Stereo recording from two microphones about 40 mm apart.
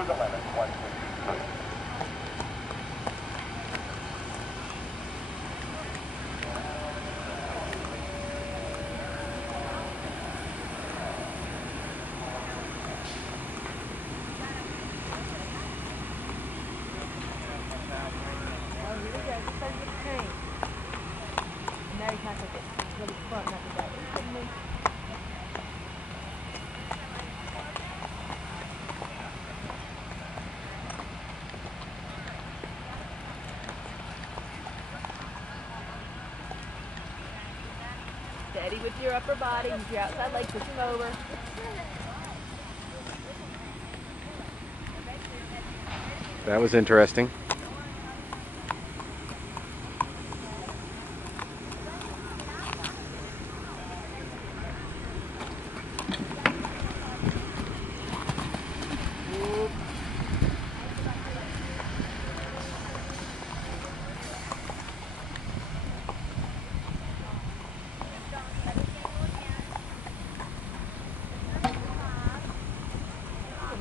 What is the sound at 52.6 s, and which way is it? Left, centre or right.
Vehicle, left.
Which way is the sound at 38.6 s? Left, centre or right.
Right.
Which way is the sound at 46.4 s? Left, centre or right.
Right.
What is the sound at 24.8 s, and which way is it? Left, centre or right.
Tick, left.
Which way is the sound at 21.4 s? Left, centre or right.
Left.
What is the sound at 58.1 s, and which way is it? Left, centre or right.
Vehicle, right.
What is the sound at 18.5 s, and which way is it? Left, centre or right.
Vehicle, right.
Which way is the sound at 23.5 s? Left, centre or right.
Left.